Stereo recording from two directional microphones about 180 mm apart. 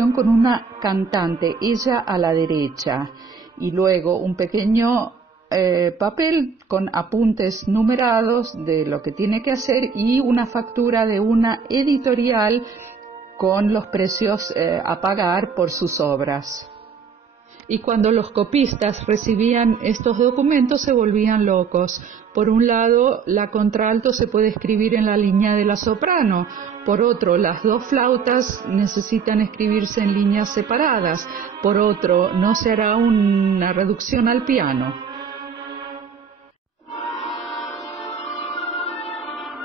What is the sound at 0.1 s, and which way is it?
A woman's voice, 20° right (ahead or behind).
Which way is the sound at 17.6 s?
40° right (ahead or behind).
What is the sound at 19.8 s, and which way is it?
Music, 40° right (ahead or behind).